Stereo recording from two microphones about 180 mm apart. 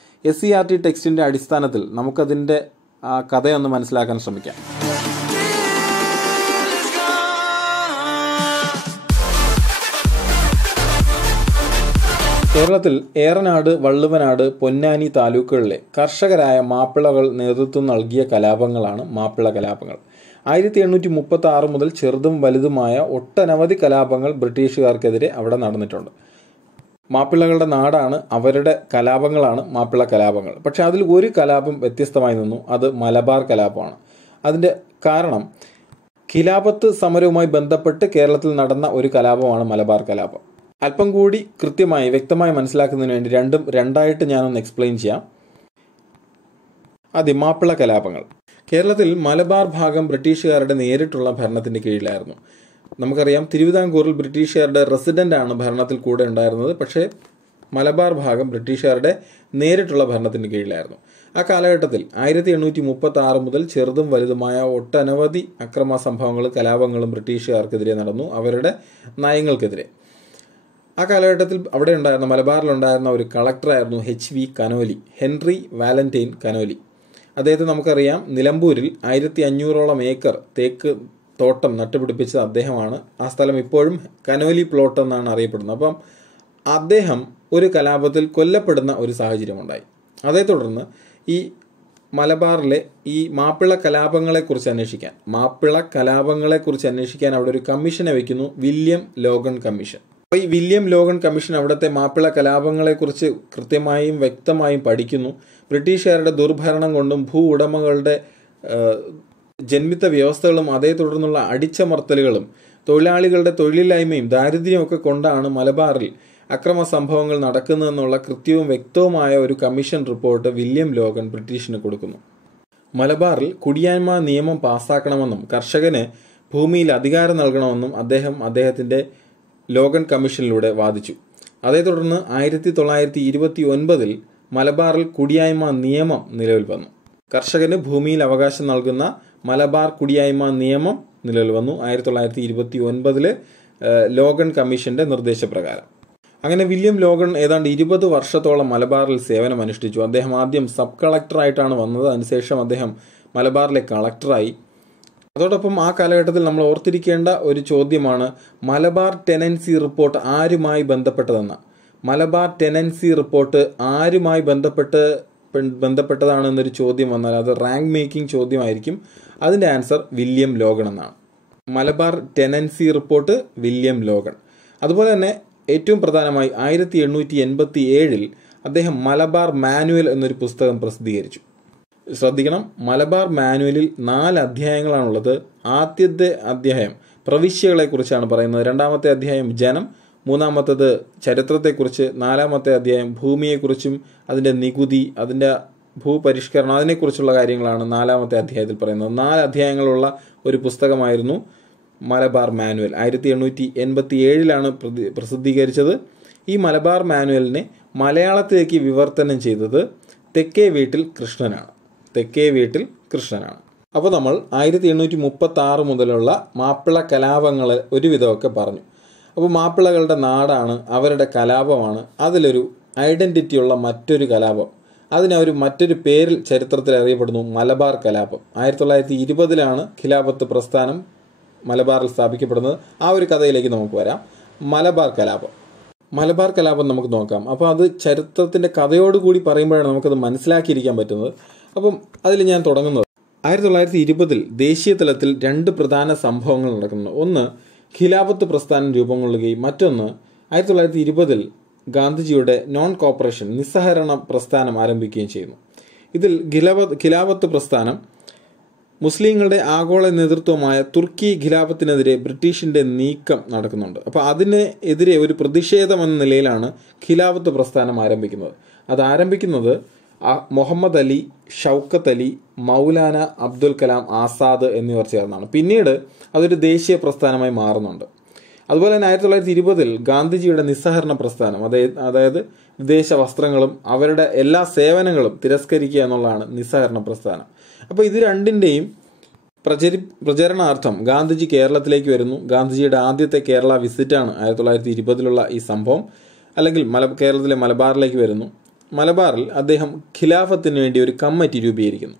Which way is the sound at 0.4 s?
30° right (ahead or behind).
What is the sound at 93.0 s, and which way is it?
Speech, 45° right (ahead or behind).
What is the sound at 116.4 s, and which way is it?
Speech, 45° right (ahead or behind).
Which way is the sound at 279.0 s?
40° right (ahead or behind).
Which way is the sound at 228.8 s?
30° right (ahead or behind).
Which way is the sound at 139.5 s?
45° right (ahead or behind).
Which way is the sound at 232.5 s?
30° right (ahead or behind).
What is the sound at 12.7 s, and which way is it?
Speech, 35° right (ahead or behind).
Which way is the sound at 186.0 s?
40° right (ahead or behind).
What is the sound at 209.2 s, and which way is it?
Speech, 40° right (ahead or behind).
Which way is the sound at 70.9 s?
40° right (ahead or behind).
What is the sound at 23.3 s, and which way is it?
Speech, 35° right (ahead or behind).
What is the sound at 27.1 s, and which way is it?
Speech, 35° right (ahead or behind).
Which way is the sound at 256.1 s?
35° right (ahead or behind).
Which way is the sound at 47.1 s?
35° right (ahead or behind).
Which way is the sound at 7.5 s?
Centre (ahead or behind).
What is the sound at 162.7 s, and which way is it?
Speech, 40° right (ahead or behind).